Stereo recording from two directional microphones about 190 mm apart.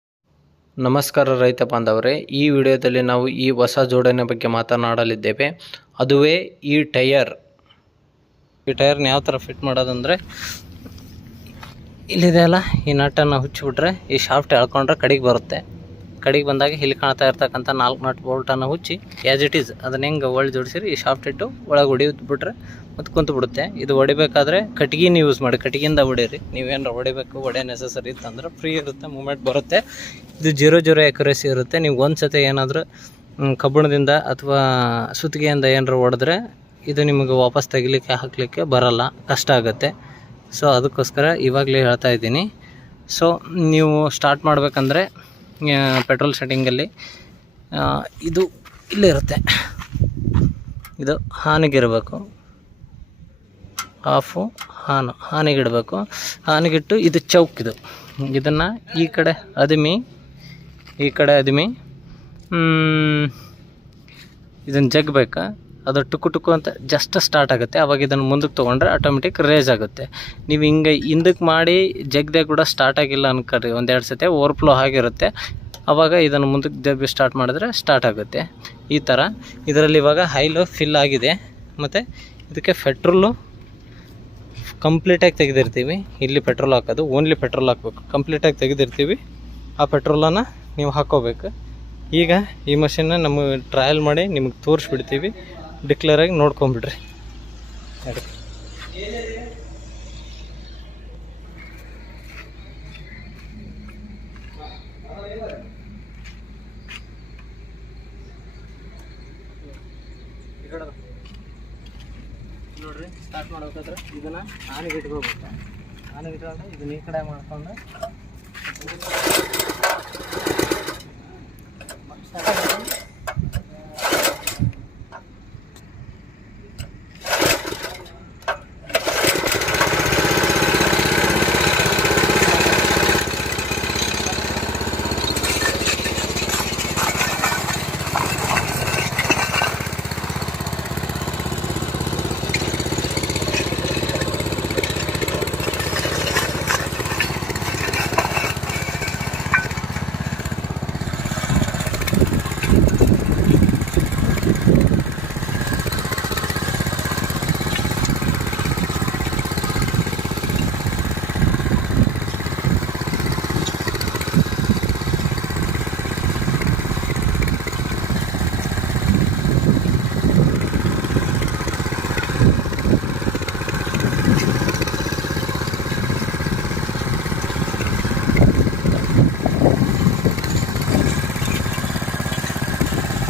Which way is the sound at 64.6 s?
10° right (ahead or behind).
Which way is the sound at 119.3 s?
Centre (ahead or behind).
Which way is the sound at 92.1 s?
Centre (ahead or behind).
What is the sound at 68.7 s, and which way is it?
Speech, centre (ahead or behind).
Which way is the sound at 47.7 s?
15° right (ahead or behind).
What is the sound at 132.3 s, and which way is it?
Lawn mower, centre (ahead or behind).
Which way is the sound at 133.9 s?
Centre (ahead or behind).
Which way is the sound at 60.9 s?
15° right (ahead or behind).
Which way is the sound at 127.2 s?
10° right (ahead or behind).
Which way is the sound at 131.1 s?
Centre (ahead or behind).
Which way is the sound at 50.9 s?
Centre (ahead or behind).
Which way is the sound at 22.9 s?
10° right (ahead or behind).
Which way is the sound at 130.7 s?
10° right (ahead or behind).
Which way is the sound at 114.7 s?
5° left (ahead or behind).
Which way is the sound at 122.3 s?
5° right (ahead or behind).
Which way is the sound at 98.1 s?
20° left (ahead or behind).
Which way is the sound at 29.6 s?
15° right (ahead or behind).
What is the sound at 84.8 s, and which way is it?
Speech, 5° right (ahead or behind).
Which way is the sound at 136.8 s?
5° left (ahead or behind).